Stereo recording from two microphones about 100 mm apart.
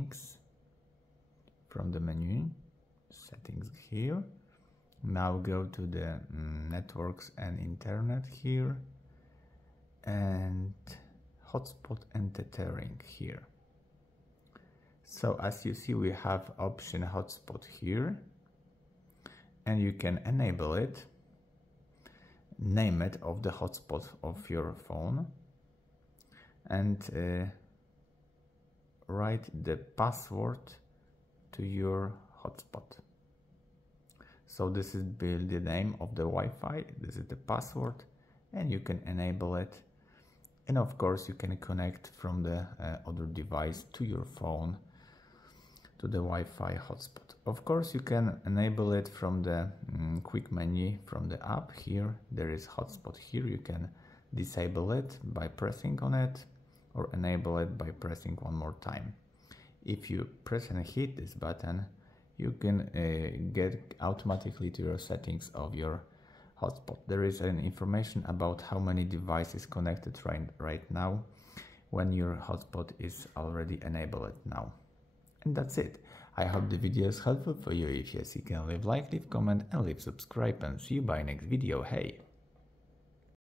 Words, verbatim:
from the menu, settings here. Now go to the um, networks and internet here, and hotspot and tethering here. So as you see, we have option hotspot here, and you can enable it, name it of the hotspot of your phone, and uh, write the password to your hotspot. So this is the name of the Wi-Fi, this is the password, and you can enable it. And of course you can connect from the uh, other device to your phone to the Wi-Fi hotspot. Of course you can enable it from the um, quick menu from the app. Here there is hotspot here, you can disable it by pressing on it or enable it by pressing one more time. If you press and hit this button, you can uh, get automatically to your settings of your hotspot. There is an information about how many devices connected right, right now when your hotspot is already enabled now. And that's it. I hope the video is helpful for you. If yes, you can leave like, leave comment and leave subscribe, and see you by next video. Hey!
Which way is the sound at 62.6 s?
35° left (ahead or behind).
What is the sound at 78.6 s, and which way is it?
Speech, 15° left (ahead or behind).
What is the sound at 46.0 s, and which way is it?
Speech, 40° left (ahead or behind).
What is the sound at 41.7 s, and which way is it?
Speech, 35° left (ahead or behind).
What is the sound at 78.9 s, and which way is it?
Speech, 5° right (ahead or behind).